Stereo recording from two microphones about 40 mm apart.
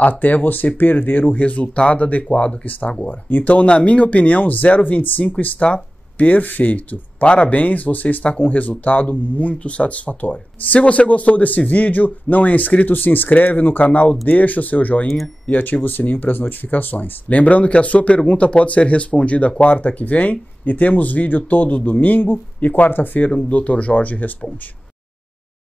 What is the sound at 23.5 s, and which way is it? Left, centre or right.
Speech, left.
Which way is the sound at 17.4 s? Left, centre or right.
Left.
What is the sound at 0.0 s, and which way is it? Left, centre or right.
Speech, left.